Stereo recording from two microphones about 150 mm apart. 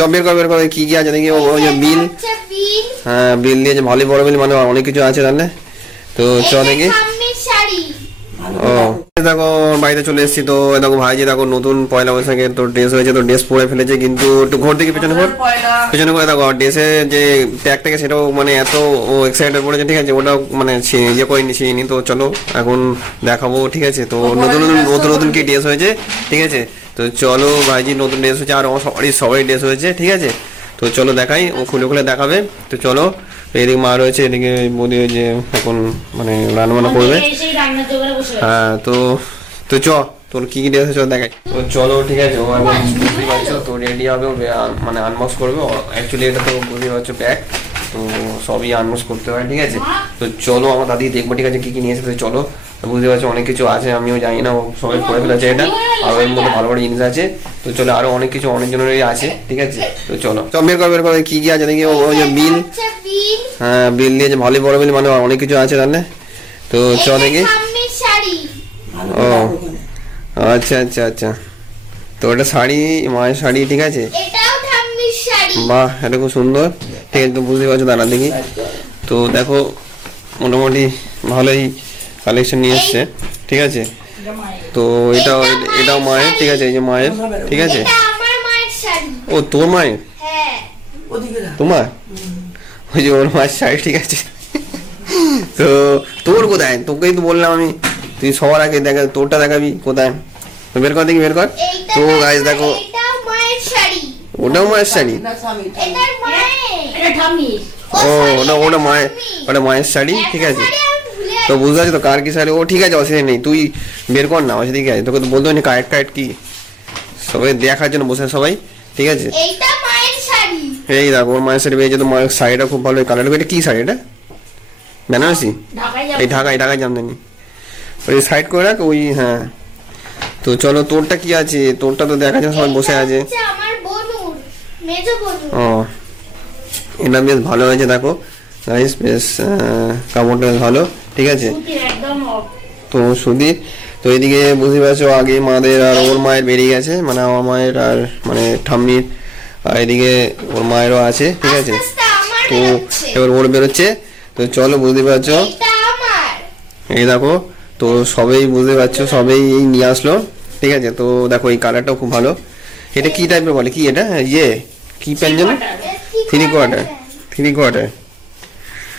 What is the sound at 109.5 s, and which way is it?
Speech, 5° left (ahead or behind).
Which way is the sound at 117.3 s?
5° left (ahead or behind).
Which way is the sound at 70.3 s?
Centre (ahead or behind).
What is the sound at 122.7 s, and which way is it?
Speech, 15° right (ahead or behind).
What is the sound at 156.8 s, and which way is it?
A man's voice, centre (ahead or behind).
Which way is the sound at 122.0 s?
10° right (ahead or behind).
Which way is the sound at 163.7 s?
5° left (ahead or behind).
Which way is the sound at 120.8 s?
5° left (ahead or behind).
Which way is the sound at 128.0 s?
10° left (ahead or behind).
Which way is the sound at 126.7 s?
5° left (ahead or behind).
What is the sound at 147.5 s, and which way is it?
A man's voice, 5° left (ahead or behind).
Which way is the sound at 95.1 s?
Centre (ahead or behind).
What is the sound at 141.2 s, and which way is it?
A man's voice, 5° left (ahead or behind).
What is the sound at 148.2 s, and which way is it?
Speech, 10° right (ahead or behind).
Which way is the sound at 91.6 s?
5° right (ahead or behind).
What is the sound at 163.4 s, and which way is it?
Speech, 10° right (ahead or behind).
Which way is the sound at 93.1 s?
5° right (ahead or behind).